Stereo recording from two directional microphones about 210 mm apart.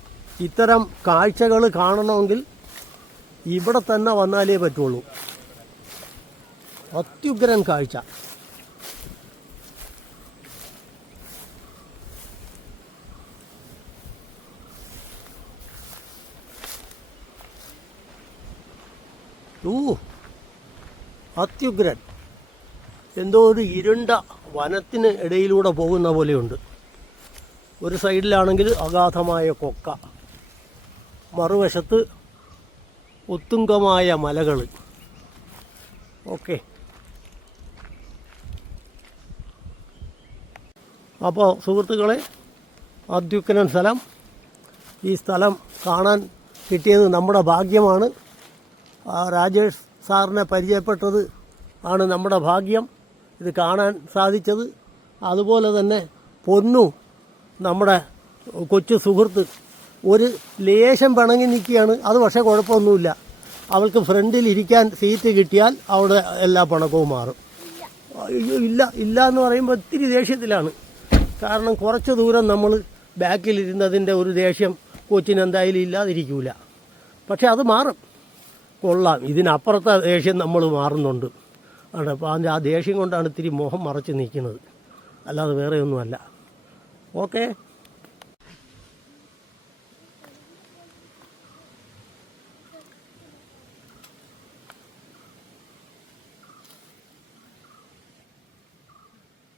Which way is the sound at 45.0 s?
10° right (ahead or behind).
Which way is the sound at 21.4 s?
15° right (ahead or behind).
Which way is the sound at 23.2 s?
15° right (ahead or behind).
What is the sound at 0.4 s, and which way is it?
Speech, 15° right (ahead or behind).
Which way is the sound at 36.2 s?
10° right (ahead or behind).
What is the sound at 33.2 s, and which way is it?
Speech, 5° right (ahead or behind).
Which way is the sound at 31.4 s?
15° right (ahead or behind).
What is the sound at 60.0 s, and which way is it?
Speech, 15° right (ahead or behind).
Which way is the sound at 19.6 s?
15° right (ahead or behind).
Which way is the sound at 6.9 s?
25° right (ahead or behind).